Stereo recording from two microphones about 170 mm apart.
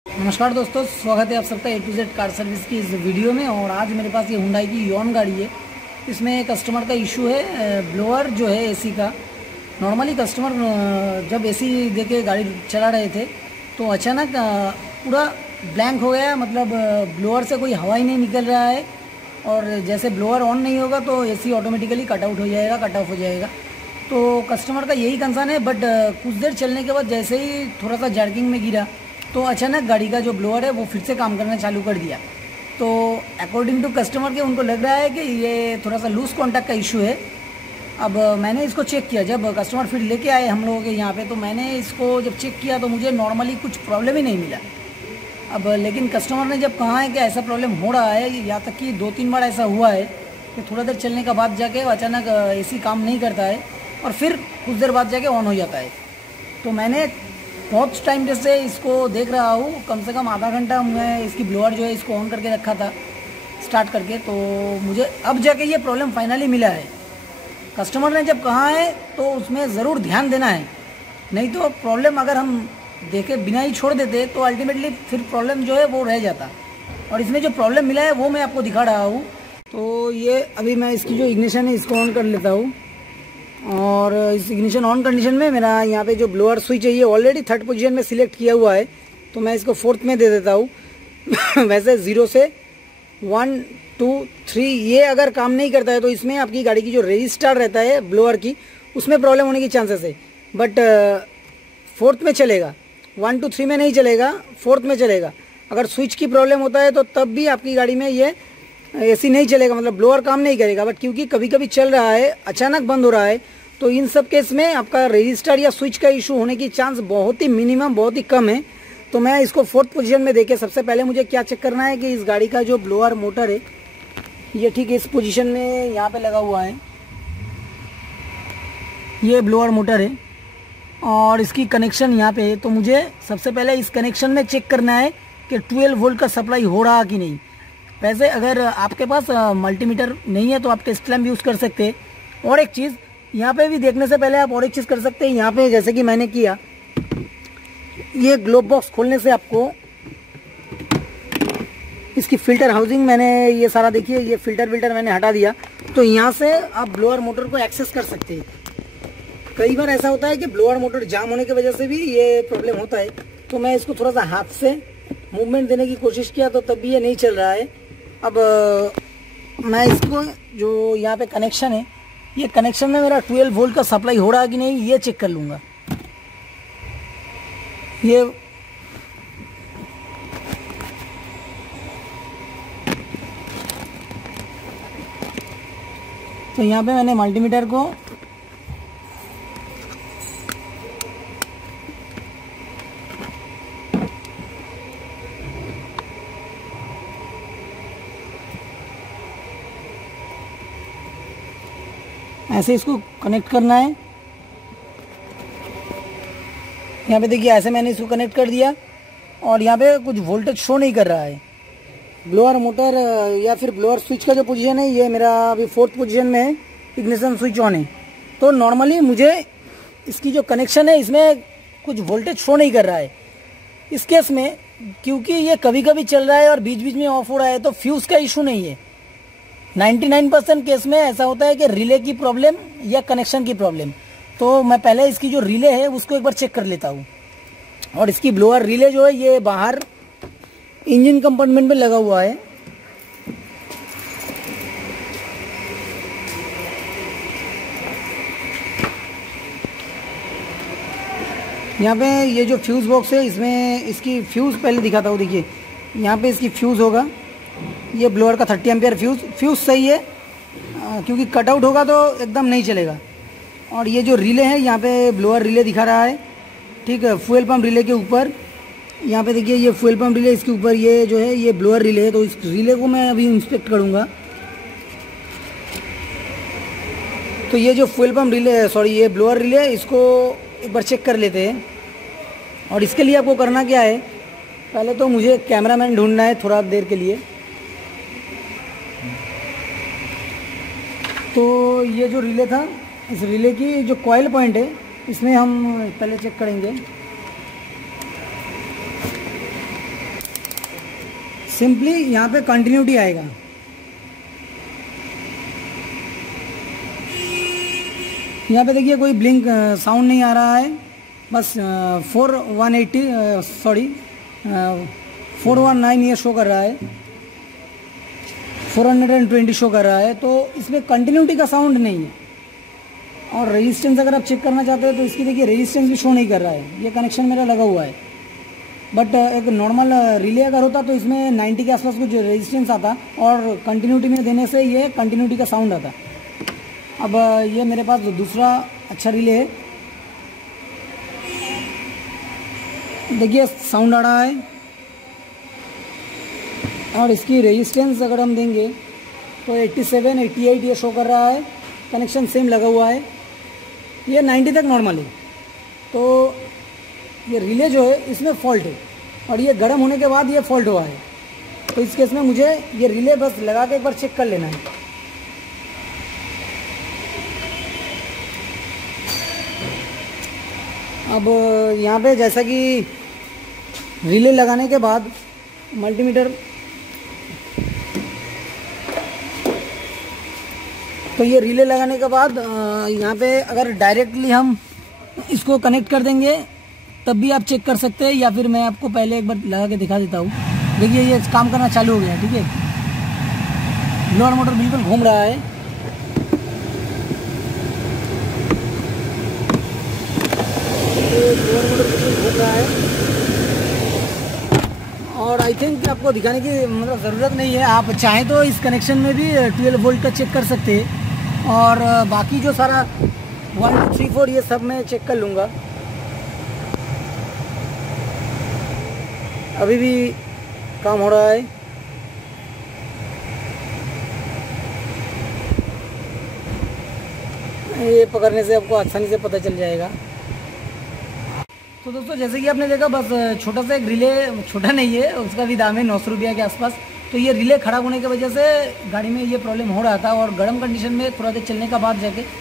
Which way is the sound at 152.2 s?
5° right (ahead or behind).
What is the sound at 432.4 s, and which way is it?
Speech, 5° right (ahead or behind).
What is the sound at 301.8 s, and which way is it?
Speech, 60° left (ahead or behind).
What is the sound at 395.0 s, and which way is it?
Speech, 40° right (ahead or behind).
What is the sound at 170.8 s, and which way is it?
Speech, centre (ahead or behind).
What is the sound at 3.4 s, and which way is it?
Speech, 5° right (ahead or behind).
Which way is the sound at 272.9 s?
25° left (ahead or behind).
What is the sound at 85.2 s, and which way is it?
Speech, 5° right (ahead or behind).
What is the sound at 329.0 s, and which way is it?
Speech, 40° left (ahead or behind).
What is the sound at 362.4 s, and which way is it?
Speech, 30° left (ahead or behind).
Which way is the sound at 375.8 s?
50° right (ahead or behind).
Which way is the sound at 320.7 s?
35° left (ahead or behind).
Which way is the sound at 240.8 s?
45° right (ahead or behind).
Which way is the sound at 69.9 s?
Centre (ahead or behind).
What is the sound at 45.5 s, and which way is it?
Speech, centre (ahead or behind).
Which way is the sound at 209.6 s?
Centre (ahead or behind).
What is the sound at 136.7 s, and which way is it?
Speech, 30° left (ahead or behind).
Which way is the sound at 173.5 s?
20° left (ahead or behind).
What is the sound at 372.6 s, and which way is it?
Speech, 10° left (ahead or behind).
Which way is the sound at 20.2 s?
5° right (ahead or behind).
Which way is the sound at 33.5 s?
Centre (ahead or behind).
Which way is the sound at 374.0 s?
25° right (ahead or behind).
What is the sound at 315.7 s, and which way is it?
Speech, 55° left (ahead or behind).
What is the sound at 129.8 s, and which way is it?
Speech, 10° left (ahead or behind).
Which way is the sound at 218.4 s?
30° right (ahead or behind).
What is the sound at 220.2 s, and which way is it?
Speech, 20° right (ahead or behind).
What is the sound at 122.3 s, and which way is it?
Speech, 5° left (ahead or behind).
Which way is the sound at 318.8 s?
35° left (ahead or behind).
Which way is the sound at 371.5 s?
30° left (ahead or behind).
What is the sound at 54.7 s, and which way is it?
Speech, centre (ahead or behind).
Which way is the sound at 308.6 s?
40° left (ahead or behind).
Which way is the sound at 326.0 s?
35° left (ahead or behind).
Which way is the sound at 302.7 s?
60° left (ahead or behind).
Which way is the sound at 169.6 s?
15° right (ahead or behind).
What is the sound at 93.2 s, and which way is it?
Speech, centre (ahead or behind).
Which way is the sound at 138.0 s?
5° left (ahead or behind).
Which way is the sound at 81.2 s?
25° left (ahead or behind).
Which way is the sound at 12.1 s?
Centre (ahead or behind).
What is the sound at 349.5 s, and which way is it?
Speech, 40° left (ahead or behind).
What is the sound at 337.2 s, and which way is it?
Speech, 35° left (ahead or behind).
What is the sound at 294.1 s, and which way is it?
Speech, 30° left (ahead or behind).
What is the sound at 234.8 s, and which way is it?
Speech, 10° right (ahead or behind).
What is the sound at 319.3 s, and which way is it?
Speech, 50° left (ahead or behind).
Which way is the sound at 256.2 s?
5° left (ahead or behind).